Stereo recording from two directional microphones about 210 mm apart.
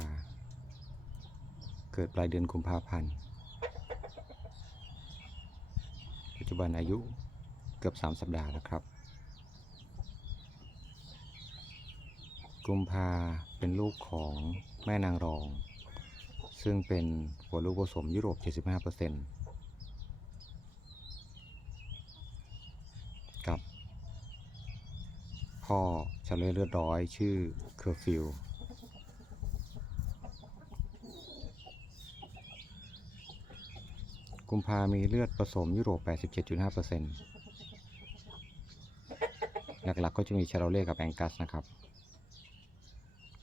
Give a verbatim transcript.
เกิดปลายเดือนกุมภาพันธ์ปัจจุบันอายุเกือบสามสัปดาห์แล้วครับกุมภาเป็นลูกของแม่นางรองซึ่งเป็นหัวลูกผสมยุโรป เจ็ดสิบห้าเปอร์เซ็นต์ กับพ่อชาเลเลือดร้อยชื่อเคอร์ฟิลกุมภามีเลือดผสมยุโรป แปดสิบเจ็ดจุดห้าเปอร์เซ็นต์ หลักๆก็จะมีชาโลเล่กับแองกัสนะครับ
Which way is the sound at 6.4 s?
5° left (ahead or behind).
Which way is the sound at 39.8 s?
5° left (ahead or behind).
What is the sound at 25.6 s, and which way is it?
Speech, centre (ahead or behind).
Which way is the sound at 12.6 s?
5° left (ahead or behind).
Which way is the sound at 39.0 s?
40° right (ahead or behind).